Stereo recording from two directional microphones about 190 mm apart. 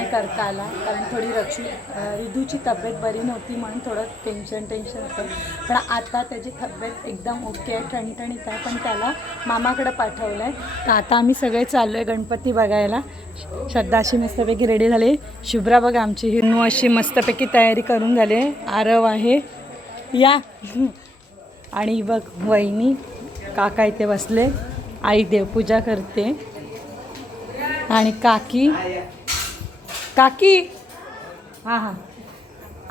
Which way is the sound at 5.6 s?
15° left (ahead or behind).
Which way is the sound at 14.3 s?
30° right (ahead or behind).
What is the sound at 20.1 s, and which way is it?
A woman's voice, 25° left (ahead or behind).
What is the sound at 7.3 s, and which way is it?
Speech, 15° left (ahead or behind).